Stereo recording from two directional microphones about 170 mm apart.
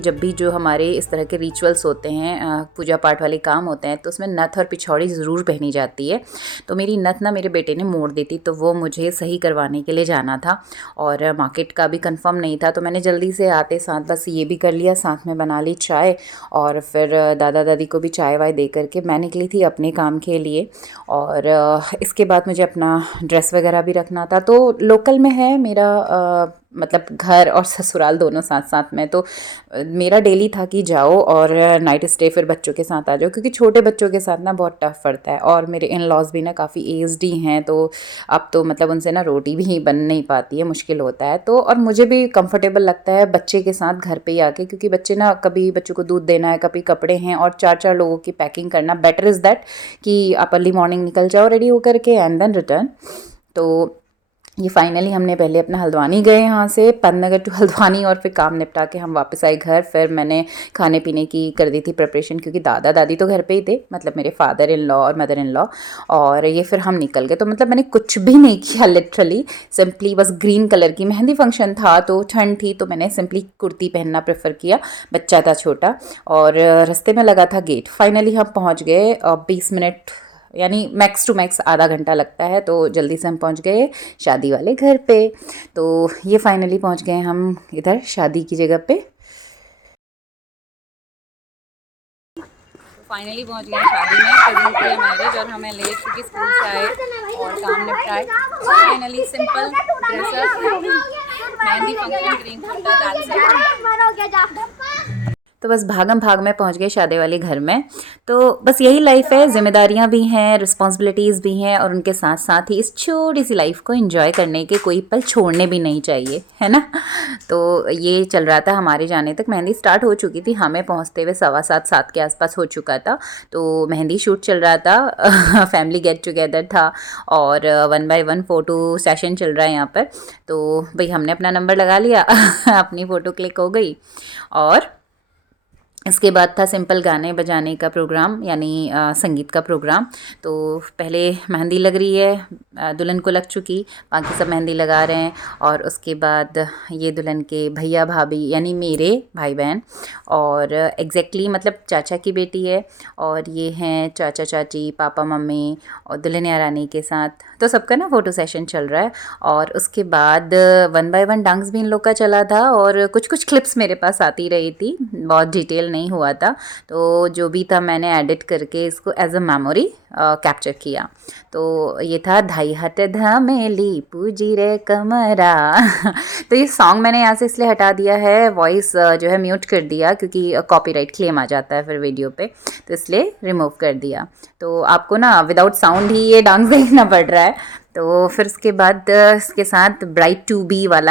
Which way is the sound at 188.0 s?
15° right (ahead or behind).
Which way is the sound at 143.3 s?
35° right (ahead or behind).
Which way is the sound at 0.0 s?
35° right (ahead or behind).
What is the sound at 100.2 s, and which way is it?
A child's voice, 15° right (ahead or behind).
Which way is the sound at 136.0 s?
30° right (ahead or behind).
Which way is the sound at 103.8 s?
30° left (ahead or behind).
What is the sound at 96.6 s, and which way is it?
A child's voice, 5° right (ahead or behind).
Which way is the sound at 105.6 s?
35° right (ahead or behind).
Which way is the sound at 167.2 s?
25° right (ahead or behind).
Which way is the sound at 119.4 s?
25° right (ahead or behind).